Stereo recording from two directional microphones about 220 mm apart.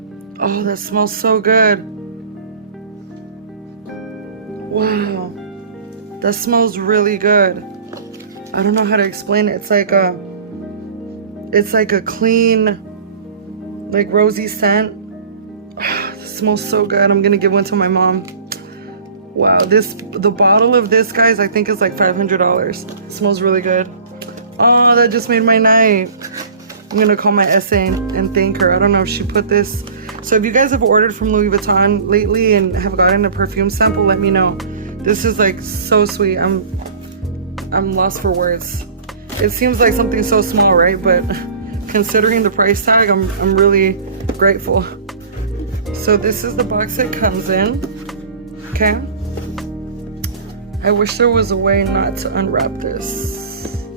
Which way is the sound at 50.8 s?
50° right (ahead or behind).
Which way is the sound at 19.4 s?
45° right (ahead or behind).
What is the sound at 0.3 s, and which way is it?
Speech, 40° right (ahead or behind).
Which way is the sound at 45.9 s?
45° right (ahead or behind).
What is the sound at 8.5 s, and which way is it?
Speech, 45° right (ahead or behind).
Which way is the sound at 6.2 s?
40° right (ahead or behind).